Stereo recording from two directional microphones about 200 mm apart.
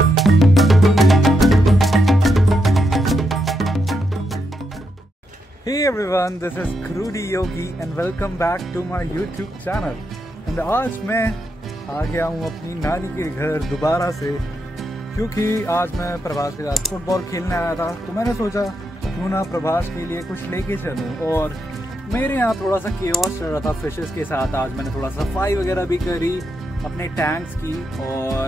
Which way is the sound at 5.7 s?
15° left (ahead or behind).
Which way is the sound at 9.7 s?
10° left (ahead or behind).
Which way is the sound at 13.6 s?
Centre (ahead or behind).